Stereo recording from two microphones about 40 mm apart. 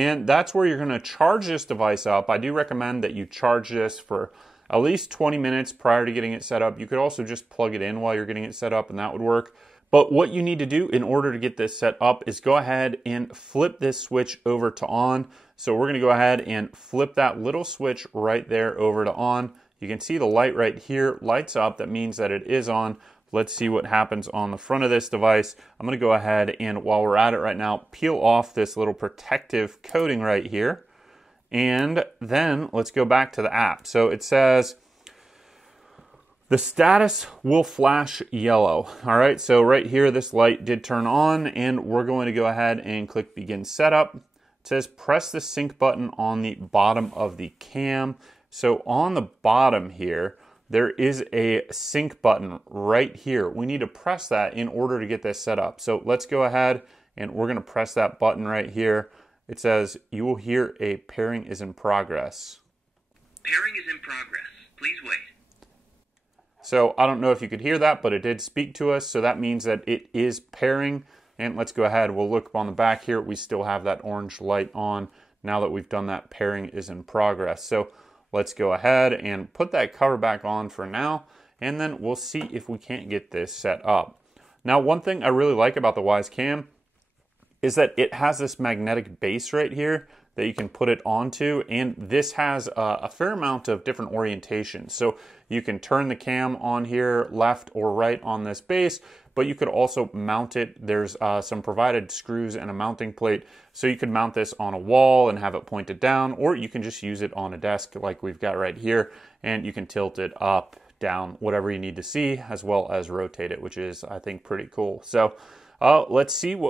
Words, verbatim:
And that's where you're going to charge this device up. I do recommend that you charge this for at least twenty minutes prior to getting it set up. You could also just plug it in while you're getting it set up and that would work. But what you need to do in order to get this set up is go ahead and flip this switch over to on. So we're going to go ahead and flip that little switch right there over to on. You can see the light right here lights up. That means that it is on. Let's see what happens on the front of this device. I'm going to go ahead and while we're at it right now, peel off this little protective coating right here. And then let's go back to the app. So it says the status will flash yellow. All right, so right here, this light did turn on and we're going to go ahead and click begin setup. It says press the sync button on the bottom of the cam. So on the bottom here, there is a sync button right here. We need to press that in order to get this set up. So let's go ahead and we're gonna press that button right here. It says, you will hear a pairing is in progress. Pairing is in progress, please wait. So I don't know if you could hear that, but it did speak to us. So that means that it is pairing. And let's go ahead, we'll look on the back here. We still have that orange light on now that we've done that pairing is in progress. So let's go ahead and put that cover back on for now, and then we'll see if we can't get this set up. Now, one thing I really like about the Wyze Cam is that it has this magnetic base right here that you can put it onto, and this has a, a fair amount of different orientations. So you can turn the cam on here left or right on this base, but you could also mount it. There's uh, some provided screws and a mounting plate. So you could mount this on a wall and have it pointed down, or you can just use it on a desk like we've got right here, and you can tilt it up, down, whatever you need to see, as well as rotate it, which is, I think, pretty cool. So uh, let's see what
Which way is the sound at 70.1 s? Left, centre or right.
Centre.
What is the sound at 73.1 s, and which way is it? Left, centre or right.
Speech, centre.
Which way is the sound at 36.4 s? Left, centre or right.
Centre.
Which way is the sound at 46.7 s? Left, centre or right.
Centre.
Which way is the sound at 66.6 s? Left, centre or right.
Centre.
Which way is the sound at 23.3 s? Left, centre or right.
Centre.